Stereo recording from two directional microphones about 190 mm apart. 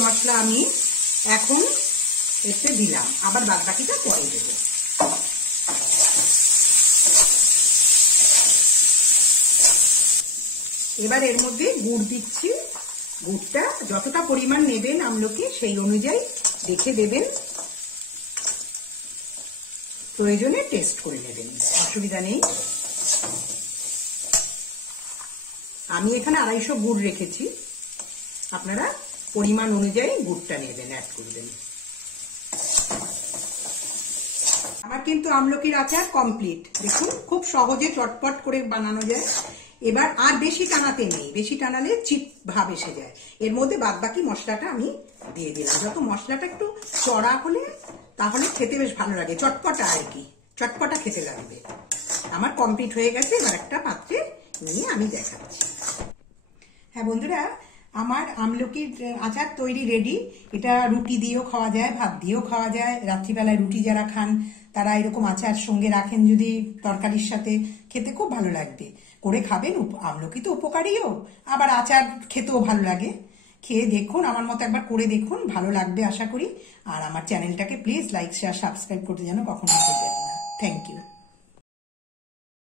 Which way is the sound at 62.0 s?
45° left (ahead or behind).